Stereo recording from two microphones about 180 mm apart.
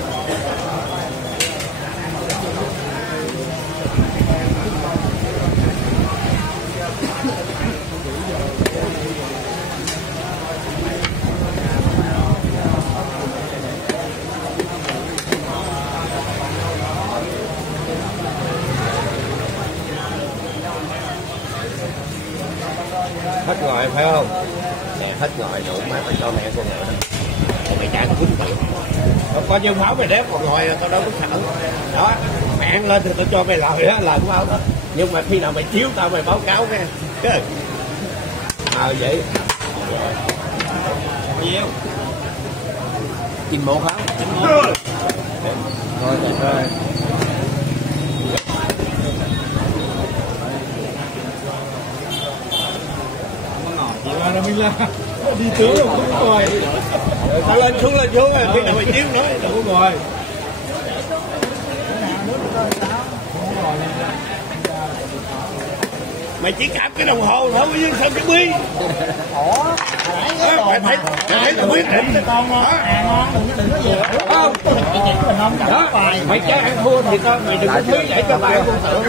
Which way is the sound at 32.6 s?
40° right (ahead or behind).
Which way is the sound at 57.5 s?
35° right (ahead or behind).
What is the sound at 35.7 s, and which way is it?
A man's voice, 35° right (ahead or behind).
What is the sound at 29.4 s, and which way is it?
A man's voice, 35° right (ahead or behind).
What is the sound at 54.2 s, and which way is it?
Speech, 35° right (ahead or behind).